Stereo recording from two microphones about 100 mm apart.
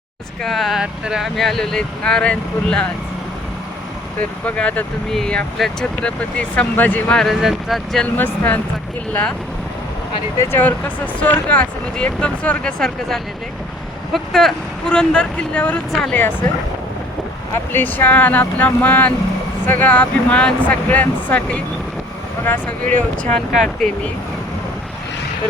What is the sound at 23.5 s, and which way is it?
Speech, centre (ahead or behind).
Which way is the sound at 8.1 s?
15° left (ahead or behind).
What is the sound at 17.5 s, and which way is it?
Speech, 20° left (ahead or behind).